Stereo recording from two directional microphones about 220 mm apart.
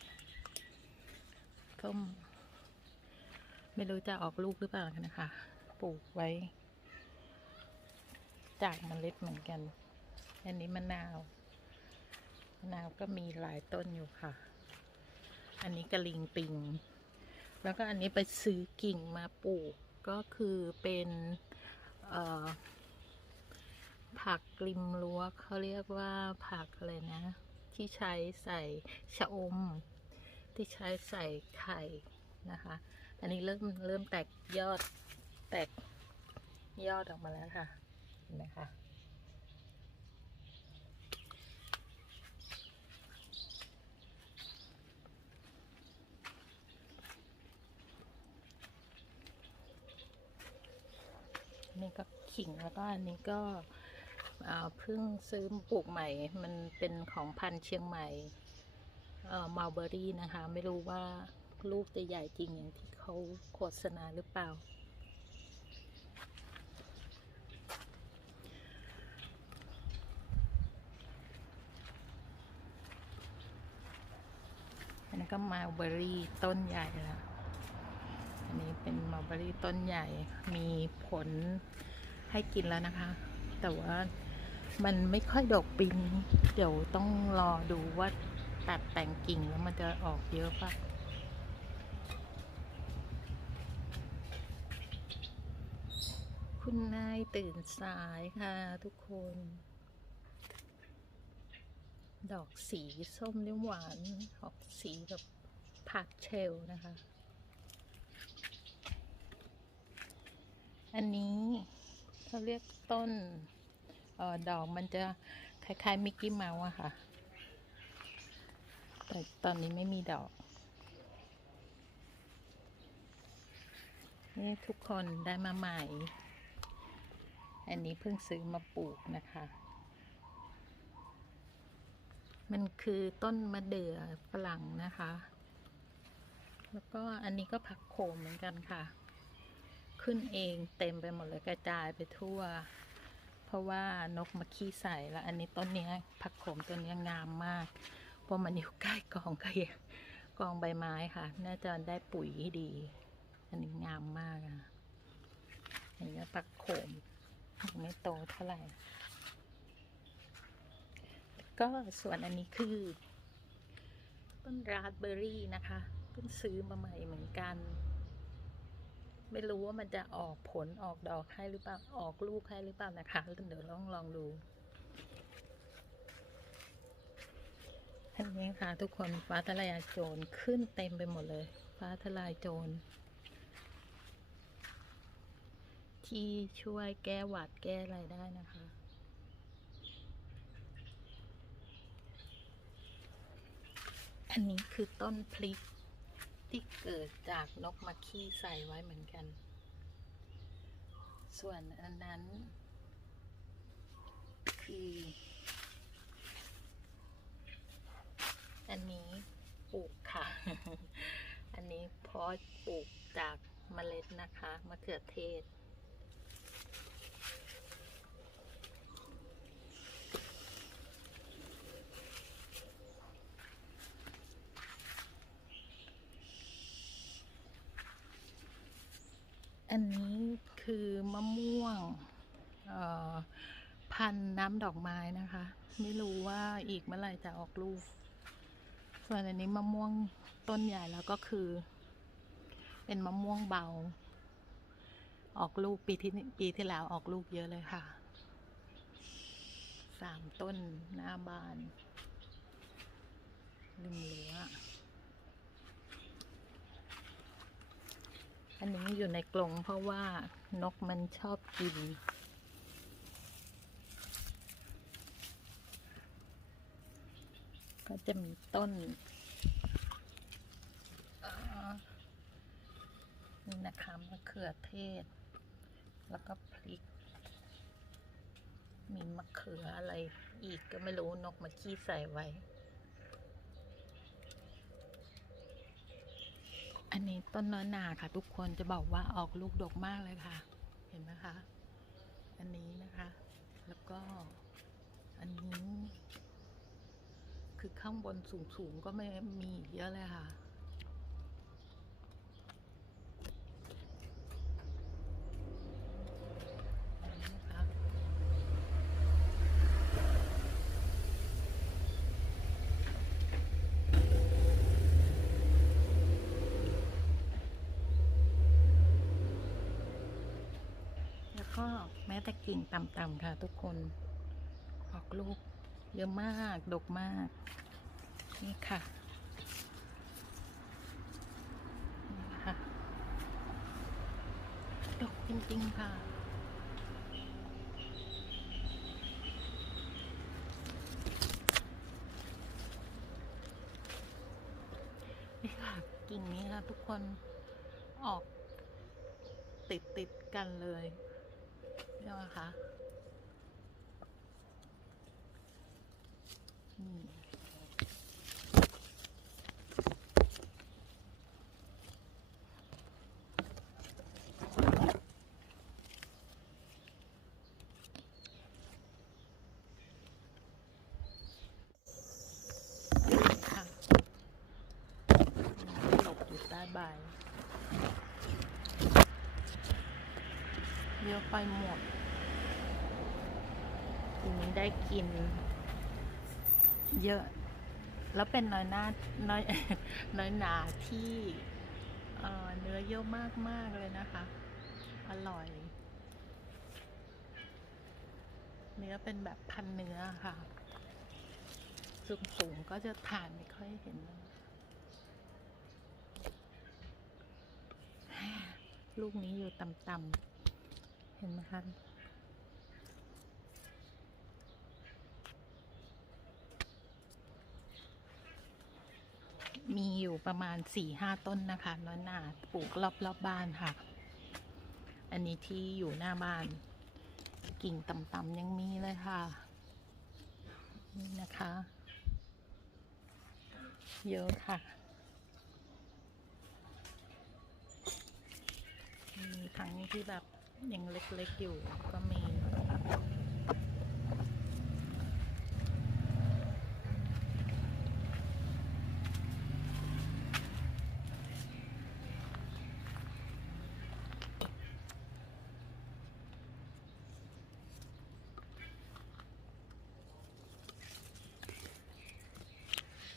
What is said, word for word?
ส้มไม่รู้จะออกลูกหรือเปล่านะคะปลูกไว้จากเมล็ดเหมือนกันอันนี้มะนาวมะนาวก็มีหลายต้นอยู่ค่ะอันนี้กะลิงปิงแล้วก็อันนี้ไปซื้อกิ่งมาปลูกก็คือเป็นเอ่อผักริมรั้วเขาเรียกว่าผักอะไรนะที่ใช้ใส่ชะอมที่ใช้ใส่ไข่นะคะอันนี้เริ่มเริ่มแตกยอดแตกยอดออกมาแล้วค่ะเห็นไหมคะนี่ก็ขิงแล้วก็อันนี้ก็เพิ่งซื้อปลูกใหม่มันเป็นของพันธุ์เชียงใหม่มัลเบอรี่นะคะไม่รู้ว่าลูกจะใหญ่จริงอย่างที่เขาโฆษณาหรือเปล่าอันนี้ก็มัลเบอรี่ต้นใหญ่แล้วอันนี้เป็นมัลเบอรี่ต้นใหญ่มีผลให้กินแล้วนะคะแต่ว่ามันไม่ค่อยดกปีนี้เดี๋ยวต้องรอดูว่าตัดแต่งกิ่งแล้วมันจะออกเยอะป่ะคุณนายตื่นสายค่ะทุกคนดอกสีส้มนี่หวานออกสีแบบผัดเชลนะคะอันนี้เขาเรียกต้นเอ่อดอกมันจะคล้ายๆมิกกี้เมาส์อะค่ะแต่ตอนนี้ไม่มีดอกนี่ทุกคนได้มาใหม่อันนี้เพิ่งซื้อมาปลูกนะคะมันคือต้นมะเดื่อฝรั่งนะคะแล้วก็อันนี้ก็ผักโขมเหมือนกันค่ะขึ้นเองเต็มไปหมดเลยกระจายไปทั่วเพราะว่านกมาขี้ใส่แล้วอันนี้ต้นนี้ผักโขมต้นนี้งามมากเพราะมันอยู่ใกล้กองขยะกองใบไม้ค่ะน่าจะได้ปุ๋ยดีอันนี้งามมากอ่ะอันนี้ผักโขมไม่โตเท่าไหร่ก็ส่วนอันนี้คือต้นราสเบอร์รี่นะคะเพิ่งซื้อมาใหม่เหมือนกันไม่รู้ว่ามันจะออกผลออกดอกให้หรือเปล่าออกลูกให้หรือเปล่านะคะเดี๋ยวลองลองดูอันนี้ค่ะทุกคนฟ้าทลายโจรขึ้นเต็มไปหมดเลยฟ้าทลายโจรที่ช่วยแก้หวัดแก้อะไรได้นะคะอันนี้คือต้นพริกที่เกิดจากนกมาขี้ใส่ไว้เหมือนกันส่วนอันนั้นคืออันนี้ปลูกค่ะ อันนี้เพาะปลูกจากเมล็ดนะคะมะเขือเทศอันนี้คือมะม่วงพันธุ์น้ำดอกไม้นะคะไม่รู้ว่าอีกเมื่อไหร่จะออกลูกส่วนอันนี้มะม่วงต้นใหญ่แล้วก็คือเป็นมะม่วงเบา ออกลูกปีที่ปีที่แล้วออกลูกเยอะเลยค่ะสามต้นหน้าบ้านริมรั้วอันนี้อยู่ในกรงเพราะว่านกมันชอบกินก็จะมีต้นนี่นะคะมะเขือเทศแล้วก็พริกมีมะเขืออะไรอีกก็ไม่รู้นกมาขี้ใส่ไว้อันนี้ต้นน้อยนาค่ะทุกคนจะบอกว่าออกลูกดกมากเลยค่ะเห็นไหมคะอันนี้นะคะแล้วก็อันนี้คือข้างบนสูงๆก็ไม่มีเยอะเลยค่ะก็แม้แต่กิ่งต่ำๆค่ะทุกคนออกลูกเยอะมากดกมากนี่ค่ะนี่ค่ะดกจริงๆค่ะนี่ค่ะกิ่งนี้ค่ะทุกคนออกติดๆกันเลยนะคะนี่ค่ะหลบอยู่ใต้ใบเยอะไปหมดทีนี้ได้กินเยอะแล้วเป็นน้อยหน้าน้อยน้อยหนาที่เอ่อเนื้อเยอะมากๆเลยนะคะอร่อยเนื้อเป็นแบบพันเนื้อค่ะสูงสูงก็จะทานไม่ค่อยเห็นลูกนี้อยู่ต่ำๆเห็นไหมคะมีอยู่ประมาณ สี่ห้า ต้นนะคะน้อยหนาปลูกรอบๆ บ, บ้านค่ะอันนี้ที่อยู่หน้าบ้านกิ่งต่ำๆยังมีเลยค่ะนี่นะคะเยอะค่ะมีทั้งที่แบบยังเล็กๆอยู่ก็มี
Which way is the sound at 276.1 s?
Centre (ahead or behind).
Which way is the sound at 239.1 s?
5° left (ahead or behind).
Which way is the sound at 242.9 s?
Centre (ahead or behind).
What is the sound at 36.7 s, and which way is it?
Speech, 5° left (ahead or behind).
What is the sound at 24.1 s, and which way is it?
A woman's voice, 5° left (ahead or behind).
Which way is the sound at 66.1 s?
5° left (ahead or behind).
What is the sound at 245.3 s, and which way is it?
A woman's voice, 10° right (ahead or behind).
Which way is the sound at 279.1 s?
Centre (ahead or behind).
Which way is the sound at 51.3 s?
Centre (ahead or behind).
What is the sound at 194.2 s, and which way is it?
Speech, centre (ahead or behind).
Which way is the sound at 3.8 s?
5° left (ahead or behind).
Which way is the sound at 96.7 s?
Centre (ahead or behind).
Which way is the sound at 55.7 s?
5° right (ahead or behind).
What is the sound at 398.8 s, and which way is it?
A woman's voice, 5° right (ahead or behind).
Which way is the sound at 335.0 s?
5° left (ahead or behind).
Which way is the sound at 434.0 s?
5° right (ahead or behind).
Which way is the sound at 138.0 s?
10° left (ahead or behind).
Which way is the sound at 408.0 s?
Centre (ahead or behind).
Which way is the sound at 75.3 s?
10° left (ahead or behind).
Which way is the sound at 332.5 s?
Centre (ahead or behind).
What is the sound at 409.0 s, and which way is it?
A woman's voice, 5° right (ahead or behind).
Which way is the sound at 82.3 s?
10° left (ahead or behind).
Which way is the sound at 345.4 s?
5° left (ahead or behind).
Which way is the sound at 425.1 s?
Centre (ahead or behind).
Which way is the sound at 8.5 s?
Centre (ahead or behind).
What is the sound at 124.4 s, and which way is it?
A woman's voice, 10° left (ahead or behind).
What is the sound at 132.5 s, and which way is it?
A woman's voice, centre (ahead or behind).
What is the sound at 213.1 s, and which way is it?
Speech, centre (ahead or behind).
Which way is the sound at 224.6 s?
Centre (ahead or behind).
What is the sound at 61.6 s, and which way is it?
Speech, 20° right (ahead or behind).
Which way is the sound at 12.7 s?
Centre (ahead or behind).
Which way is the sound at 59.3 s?
5° right (ahead or behind).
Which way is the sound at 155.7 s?
5° left (ahead or behind).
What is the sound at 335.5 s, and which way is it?
Speech, centre (ahead or behind).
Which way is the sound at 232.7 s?
Centre (ahead or behind).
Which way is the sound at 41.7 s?
20° left (ahead or behind).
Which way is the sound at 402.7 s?
Centre (ahead or behind).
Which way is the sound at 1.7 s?
5° left (ahead or behind).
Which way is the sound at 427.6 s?
Centre (ahead or behind).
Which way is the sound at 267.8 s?
25° left (ahead or behind).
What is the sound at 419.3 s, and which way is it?
Speech, centre (ahead or behind).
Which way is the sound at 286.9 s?
Centre (ahead or behind).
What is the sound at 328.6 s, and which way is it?
Speech, 5° left (ahead or behind).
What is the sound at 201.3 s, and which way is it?
Speech, centre (ahead or behind).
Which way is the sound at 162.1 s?
5° left (ahead or behind).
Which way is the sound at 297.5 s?
5° left (ahead or behind).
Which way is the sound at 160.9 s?
5° left (ahead or behind).